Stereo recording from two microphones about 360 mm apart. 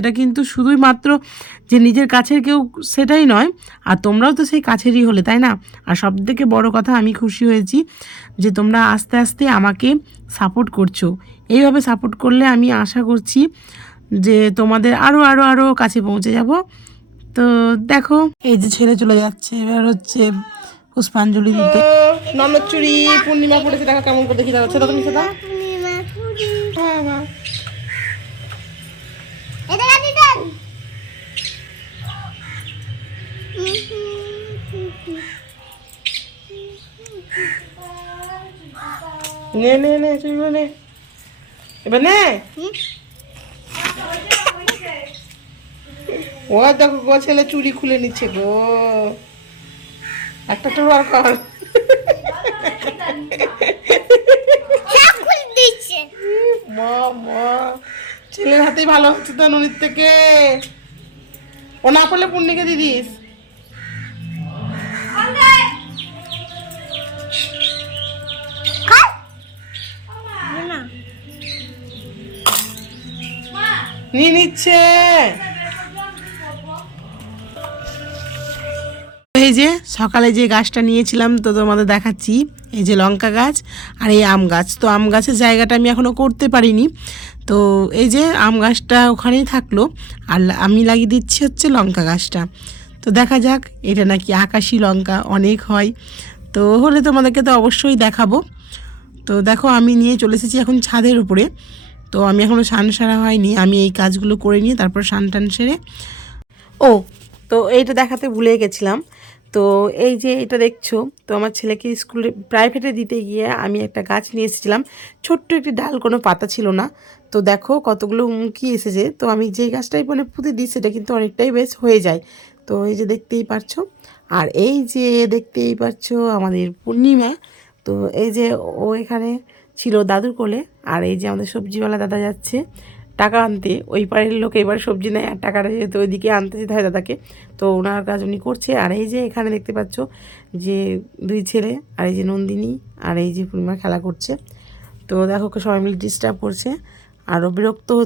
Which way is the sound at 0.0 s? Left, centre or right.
Centre.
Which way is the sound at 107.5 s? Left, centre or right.
Centre.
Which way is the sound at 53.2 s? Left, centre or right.
Centre.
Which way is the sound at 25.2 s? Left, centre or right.
Centre.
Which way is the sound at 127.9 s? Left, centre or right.
Centre.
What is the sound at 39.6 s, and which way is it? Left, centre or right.
Speech, centre.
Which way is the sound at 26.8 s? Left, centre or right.
Centre.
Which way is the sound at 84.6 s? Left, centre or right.
Centre.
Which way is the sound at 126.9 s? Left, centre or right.
Centre.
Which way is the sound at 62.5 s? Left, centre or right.
Centre.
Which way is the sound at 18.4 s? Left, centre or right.
Centre.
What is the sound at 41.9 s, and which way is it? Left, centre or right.
Speech, centre.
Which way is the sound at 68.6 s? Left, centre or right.
Centre.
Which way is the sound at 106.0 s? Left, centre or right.
Centre.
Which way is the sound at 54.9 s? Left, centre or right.
Left.